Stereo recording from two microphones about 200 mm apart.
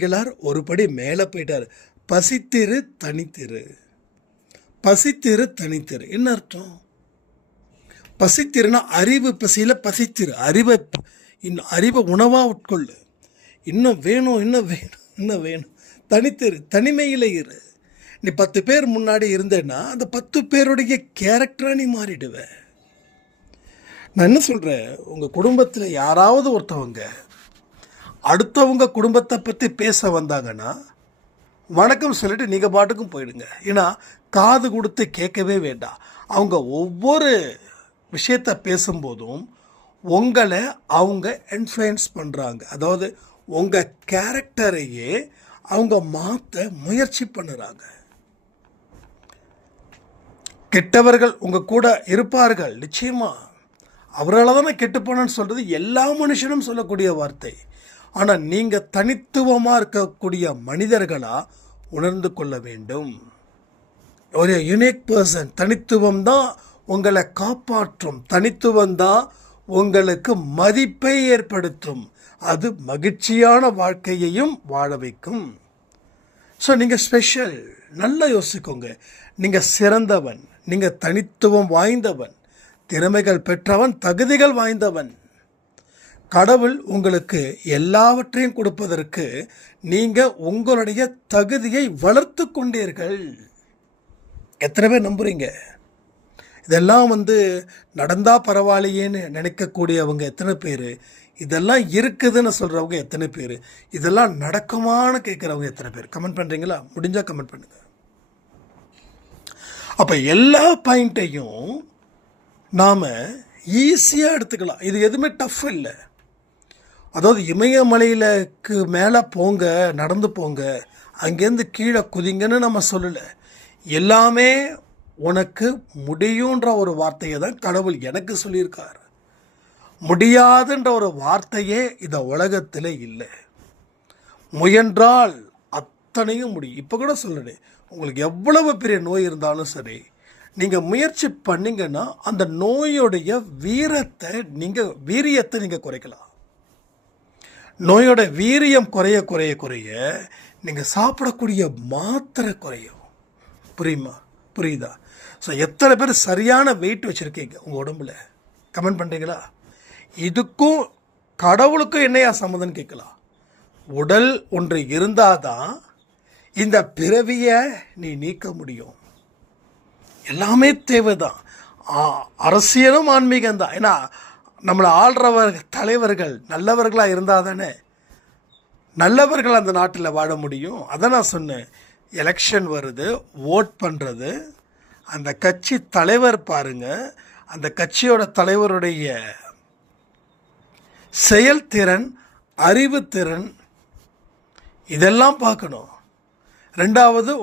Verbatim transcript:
எல்லார் ஒருபடி மேலே போயிட்டார். பசித்திரு தனித்திரு. பசித்திரு தனித்திரு என்ன அர்த்தம்? பசித்திருன்னா அறிவு பசியில் பசித்திரு. அறிவை இன்னும் அறிவை உணவாக உட்கொள்ளு. இன்னும் வேணும் இன்னும் வேணும் இன்னும் வேணும். தனித்திரு, தனிமையில் இரு. நீ பத்து பேர் முன்னாடி இருந்தேன்னா அந்த பத்து பேருடைய கேரக்டராக நீ மாறிடுவேன். நான் என்ன சொல்கிறேன், உங்கள் குடும்பத்தில் யாராவது ஒருத்தவங்க அடுத்தவங்க குடும்பத்தை பற்றி பேச வந்தாங்கன்னா வணக்கம் சொல்லிட்டு நீங்கள் பாட்டுக்கும் போயிடுங்க. ஏன்னா காது கொடுத்து கேட்கவே வேண்டாம். அவங்க ஒவ்வொரு விஷயத்தை பேசும்போதும் உங்களை அவங்க இன்ஃப்ளூயன்ஸ் பண்ணுறாங்க. அதாவது உங்கள் கேரக்டரையே அவங்க மாற்ற முயற்சி பண்ணுறாங்க. கெட்டவர்கள் உங்கள் கூட இருப்பார்கள் நிச்சயமாக. அவரால் தானே கெட்டு போனான்னு சொல்கிறது எல்லா மனுஷனும் சொல்லக்கூடிய வார்த்தை. ஆனால் நீங்கள் தனித்துவமாக இருக்கக்கூடிய மனிதர்களாக உணர்ந்து கொள்ள வேண்டும். ஒரு யூனிக் பர்சன். தனித்துவம் தான் உங்களை காப்பாற்றும். தனித்துவம் தான் உங்களுக்கு மதிப்பை ஏற்படுத்தும். அது மகிழ்ச்சியான வாழ்க்கையையும் வாழ வைக்கும். ஸோ நீங்கள் ஸ்பெஷல். நல்லா யோசிக்கோங்க. நீங்கள் சிறந்தவன், நீங்கள் தனித்துவம் வாய்ந்தவன், திறமைகள் பெற்றவன், தகுதிகள் வாய்ந்தவன். கடவுள் உங்களுக்கு எல்லாவற்றையும் கொடுப்பதற்கு நீங்கள் உங்களுடைய தகுதியை வளர்த்து கொண்டீர்கள். எத்தனை பேர் நம்புறீங்க? இதெல்லாம் வந்து நடந்தால் பரவாயில்லையேன்னு நினைக்கக்கூடியவங்க எத்தனை பேர்? இதெல்லாம் இருக்குதுன்னு சொல்கிறவங்க எத்தனை பேர்? இதெல்லாம் நடக்குமான்னு கேட்குறவங்க எத்தனை பேர்? கமெண்ட் பண்ணுறீங்களா? முடிஞ்சால் கமெண்ட் பண்ணுங்க. அப்போ எல்லா பாயிண்ட்டையும் நாம் ஈஸியாக எடுத்துக்கலாம். இது எதுவுமே டஃப் இல்லை. அதாவது இமயமலையிலக்கு மேலே போங்க, நடந்து போங்க, அங்கேருந்து கீழே குதிங்கன்னு நம்ம சொல்லலை. எல்லாமே உனக்கு முடியுன்ற ஒரு வார்த்தையை தான் கடவுள் எனக்கு சொல்லியிருக்கார். முடியாதுன்ற ஒரு வார்த்தையே இந்த உலகத்தில் இல்லை. முயன்றால் அத்தனையும் முடியும். இப்போ கூட சொல்கிறேன், உங்களுக்கு எவ்வளவு பெரிய நோய் இருந்தாலும் சரி, நீங்கள் முயற்சி பண்ணிங்கன்னா அந்த நோயுடைய வீரத்தை நீங்கள் வீரியத்தை நீங்கள் குறைக்கலாம். நோயோட வீரியம் குறைய குறைய குறைய நீங்கள் சாப்பிடக்கூடிய மாத்திரை குறையும். புரியுமா? புரியுதா? ஸோ எத்தனை பேர் சரியான வெயிட் வச்சுருக்கீங்க உங்கள் உடம்புல? கமெண்ட் பண்ணுறீங்களா? இதுக்கும் கடவுளுக்கும் என்னையா சம்மந்தம்னு கேட்கலாம். உடல் ஒன்று இருந்தால் தான் இந்த பிறவியை நீ நீக்க முடியும். எல்லாமே தேவைதான். அரசியலும் ஆன்மீகம்தான். ஏன்னா நம்மளை ஆள்றவர் தலைவர்கள் நல்லவர்களாக இருந்தால் தானே நல்லவர்கள் அந்த நாட்டில் வாழ முடியும். அதை நான் சொன்னேன். எலெக்ஷன் வருது, ஓட் பண்ணுறது, அந்த கட்சி தலைவர் பாருங்கள், அந்த கட்சியோட தலைவருடைய செயல்திறன், அறிவுத்திறன், இதெல்லாம் பார்க்கணும். ரெண்டாவது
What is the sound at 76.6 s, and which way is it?
Speech, 65° left (ahead or behind).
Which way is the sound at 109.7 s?
65° left (ahead or behind).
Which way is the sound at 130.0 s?
65° left (ahead or behind).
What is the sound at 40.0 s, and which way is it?
Speech, 65° left (ahead or behind).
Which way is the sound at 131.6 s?
65° left (ahead or behind).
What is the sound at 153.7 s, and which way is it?
A man's voice, 60° left (ahead or behind).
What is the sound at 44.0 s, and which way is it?
Speech, 60° left (ahead or behind).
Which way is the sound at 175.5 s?
60° left (ahead or behind).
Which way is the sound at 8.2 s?
60° left (ahead or behind).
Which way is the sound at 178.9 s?
60° left (ahead or behind).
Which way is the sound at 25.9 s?
65° left (ahead or behind).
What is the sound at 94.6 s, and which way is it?
A man's voice, 55° left (ahead or behind).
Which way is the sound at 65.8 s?
60° left (ahead or behind).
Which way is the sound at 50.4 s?
70° left (ahead or behind).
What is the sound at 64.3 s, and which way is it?
Speech, 65° left (ahead or behind).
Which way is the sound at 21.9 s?
55° left (ahead or behind).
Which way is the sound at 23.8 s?
55° left (ahead or behind).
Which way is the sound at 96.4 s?
65° left (ahead or behind).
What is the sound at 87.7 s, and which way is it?
Speech, 60° left (ahead or behind).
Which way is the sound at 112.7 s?
70° left (ahead or behind).